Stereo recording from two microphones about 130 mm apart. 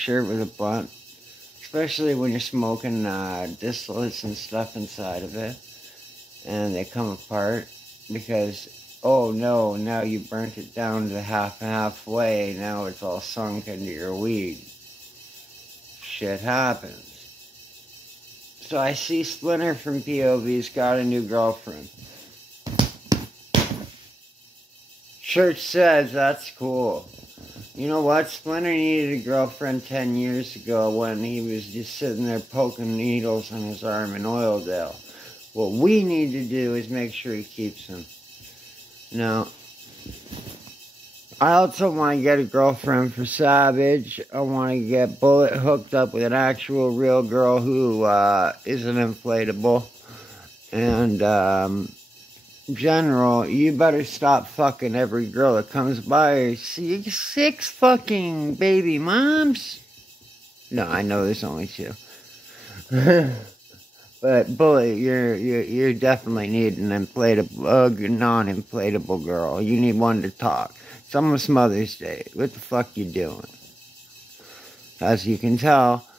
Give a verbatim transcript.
Share it with a blunt, especially when you're smoking uh, distillates and stuff inside of it, and they come apart because, oh no, now you burnt it down to half and halfway, now it's all sunk into your weed. Shit happens. So I see Splinter from P O V's got a new girlfriend. Church says that's cool. You know what? Splinter needed a girlfriend ten years ago when he was just sitting there poking needles on his arm in Oildale. What we need to do is make sure he keeps them. Now, I also want to get a girlfriend for Savage. I want to get Bullet hooked up with an actual real girl who uh, isn't inflatable. And, um... General, you better stop fucking every girl that comes by. See, six fucking baby moms? No, I know there's only two. But Bullet, you're you you definitely need an inflatable, uh, non-inflatable girl. You need one to talk. It's almost Mother's Day. What the fuck you doing? As you can tell,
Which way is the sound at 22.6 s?
30° right (ahead or behind).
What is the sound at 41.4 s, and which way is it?
Speech, 5° right (ahead or behind).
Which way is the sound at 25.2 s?
Centre (ahead or behind).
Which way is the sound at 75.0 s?
Centre (ahead or behind).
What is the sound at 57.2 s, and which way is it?
Speech, 5° right (ahead or behind).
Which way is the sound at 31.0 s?
Centre (ahead or behind).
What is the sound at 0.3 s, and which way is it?
Speech, 5° right (ahead or behind).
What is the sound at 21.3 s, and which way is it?
Speech, 15° right (ahead or behind).